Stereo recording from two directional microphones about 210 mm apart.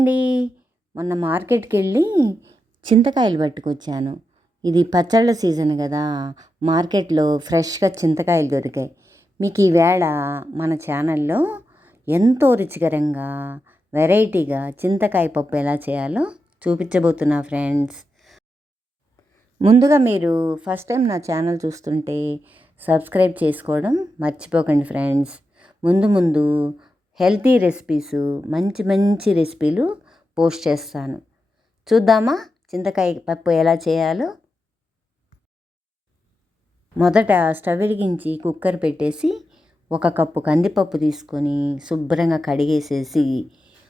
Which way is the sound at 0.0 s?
5° right (ahead or behind).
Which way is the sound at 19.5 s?
25° right (ahead or behind).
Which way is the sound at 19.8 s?
15° right (ahead or behind).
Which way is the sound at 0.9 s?
10° right (ahead or behind).